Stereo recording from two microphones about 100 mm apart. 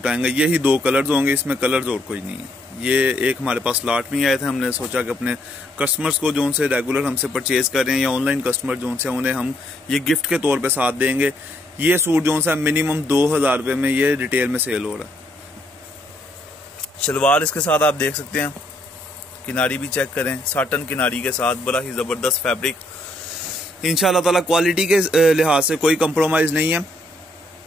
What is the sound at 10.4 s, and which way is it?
A man's voice, 20° right (ahead or behind).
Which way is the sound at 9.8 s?
Centre (ahead or behind).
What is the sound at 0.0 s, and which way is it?
A man's voice, 10° right (ahead or behind).